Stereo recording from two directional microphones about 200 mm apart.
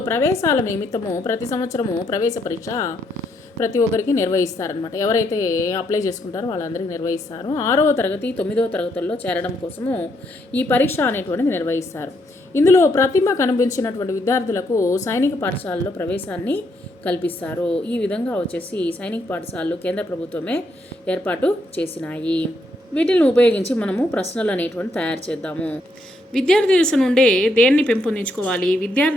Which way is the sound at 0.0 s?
15° left (ahead or behind).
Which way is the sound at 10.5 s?
10° left (ahead or behind).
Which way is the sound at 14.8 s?
15° left (ahead or behind).